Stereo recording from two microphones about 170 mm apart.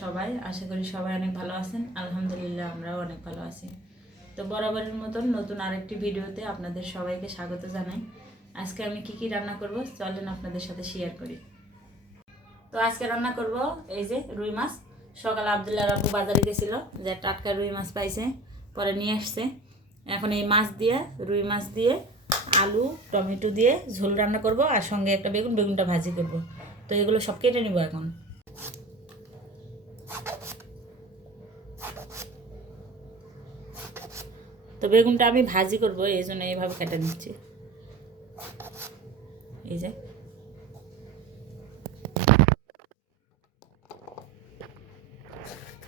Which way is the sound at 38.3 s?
15° right (ahead or behind).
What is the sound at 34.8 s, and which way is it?
Speech, 50° right (ahead or behind).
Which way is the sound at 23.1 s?
45° right (ahead or behind).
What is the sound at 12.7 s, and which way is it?
A woman's voice, 5° right (ahead or behind).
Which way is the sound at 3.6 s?
Centre (ahead or behind).